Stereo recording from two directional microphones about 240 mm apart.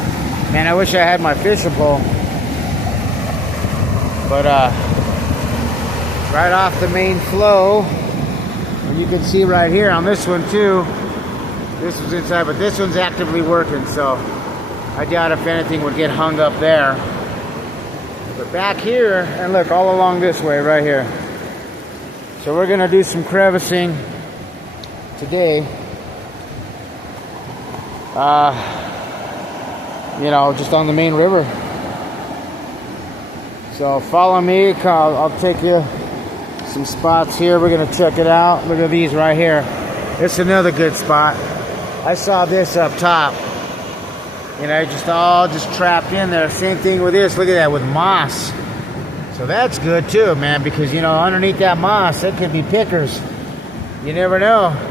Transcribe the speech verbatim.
Man, I wish I had my fishing pole. But uh, right off the main flow, and you can see right here on this one too, this was inside, but this one's actively working, so I doubt if anything would get hung up there. But back here, and look, all along this way, right here. So we're gonna do some crevicing today. Uh, you know, just on the main river. So follow me, I'll, I'll take you some spots here. We're gonna check it out. Look at these right here. It's another good spot. I saw this up top. You know, just all just trapped in there. Same thing with this. Look at that with moss. So that's good too, man, because you know, underneath that moss, it could be pickers. You never know.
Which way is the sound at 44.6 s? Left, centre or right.
Centre.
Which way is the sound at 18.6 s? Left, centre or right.
Centre.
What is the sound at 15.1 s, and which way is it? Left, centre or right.
Speech, centre.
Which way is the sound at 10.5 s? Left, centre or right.
Centre.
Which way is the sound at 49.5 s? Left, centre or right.
Centre.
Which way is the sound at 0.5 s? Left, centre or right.
Centre.